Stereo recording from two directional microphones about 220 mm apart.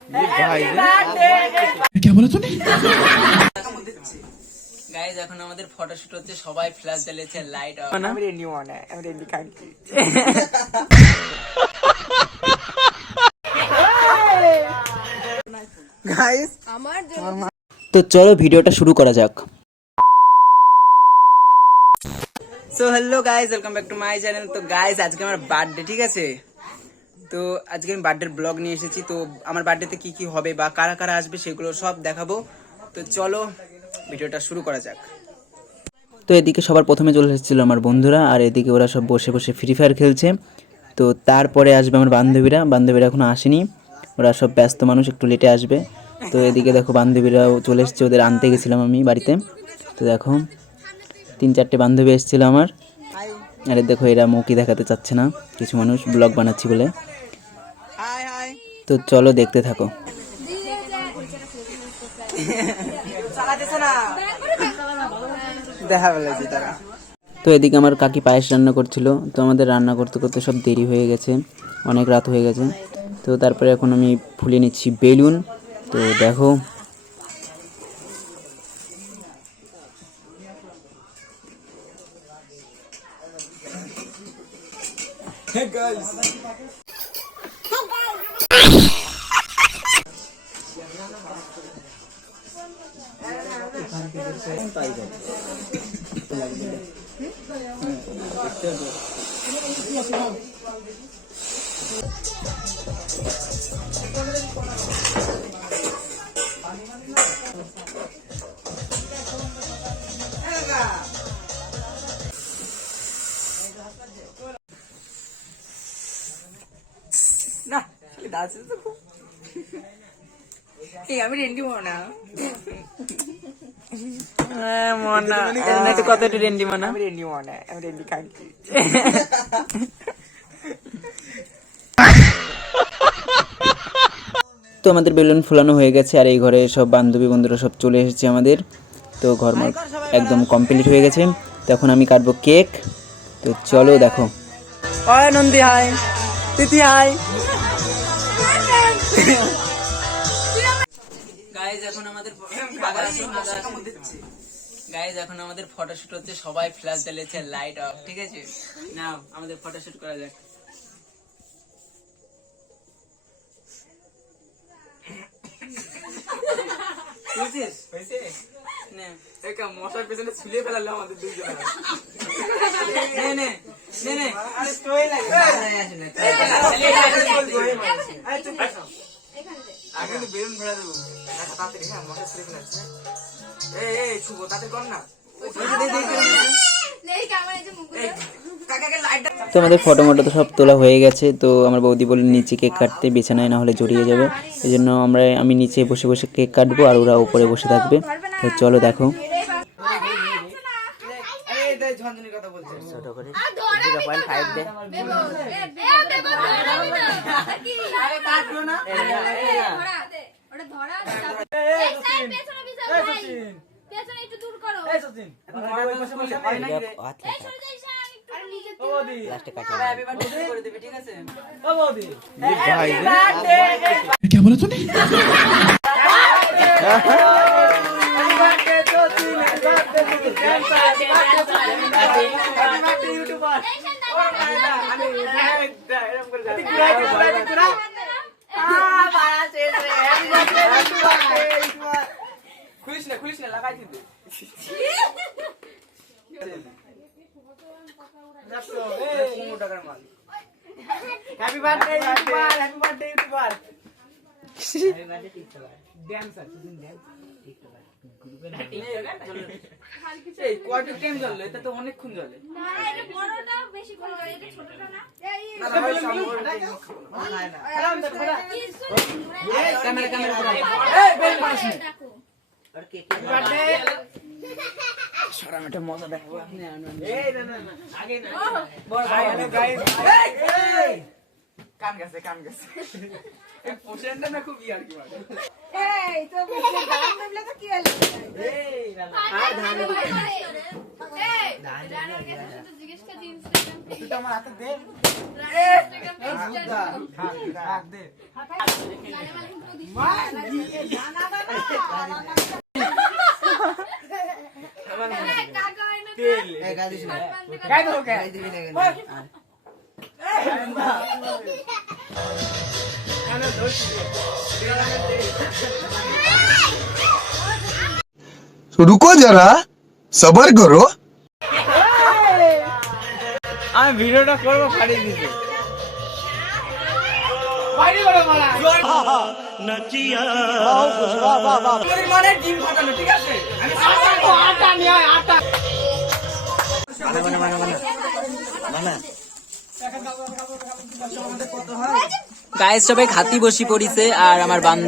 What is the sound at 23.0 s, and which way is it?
Speech, 5° right (ahead or behind).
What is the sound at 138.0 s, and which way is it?
Speech, 25° left (ahead or behind).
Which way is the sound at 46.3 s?
30° left (ahead or behind).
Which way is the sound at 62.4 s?
Centre (ahead or behind).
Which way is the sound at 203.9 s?
15° left (ahead or behind).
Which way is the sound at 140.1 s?
30° left (ahead or behind).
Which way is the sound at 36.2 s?
30° left (ahead or behind).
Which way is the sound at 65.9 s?
10° right (ahead or behind).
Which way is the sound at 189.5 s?
30° left (ahead or behind).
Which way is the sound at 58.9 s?
30° left (ahead or behind).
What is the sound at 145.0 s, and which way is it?
Speech, 10° left (ahead or behind).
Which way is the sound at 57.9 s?
Centre (ahead or behind).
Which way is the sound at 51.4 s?
25° left (ahead or behind).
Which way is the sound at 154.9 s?
Centre (ahead or behind).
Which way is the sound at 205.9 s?
55° right (ahead or behind).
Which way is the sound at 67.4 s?
25° left (ahead or behind).